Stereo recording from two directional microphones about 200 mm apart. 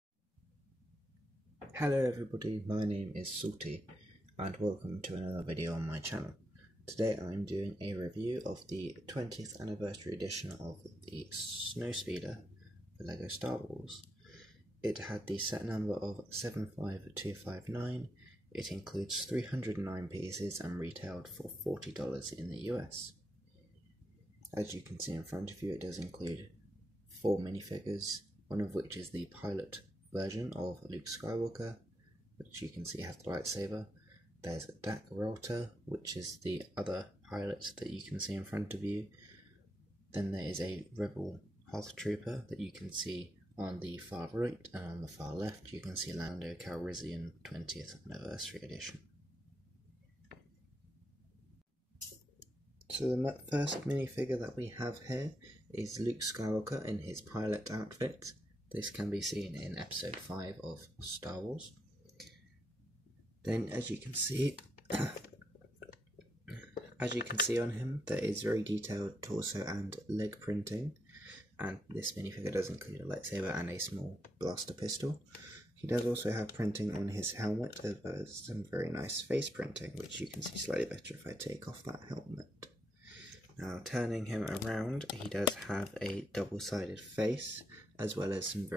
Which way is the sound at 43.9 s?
10° right (ahead or behind).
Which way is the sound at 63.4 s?
5° right (ahead or behind).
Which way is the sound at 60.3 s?
15° right (ahead or behind).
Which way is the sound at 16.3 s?
15° right (ahead or behind).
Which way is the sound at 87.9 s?
15° right (ahead or behind).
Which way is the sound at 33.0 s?
15° right (ahead or behind).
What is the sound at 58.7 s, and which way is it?
Speech, 5° right (ahead or behind).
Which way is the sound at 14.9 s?
Centre (ahead or behind).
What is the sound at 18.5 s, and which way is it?
Speech, centre (ahead or behind).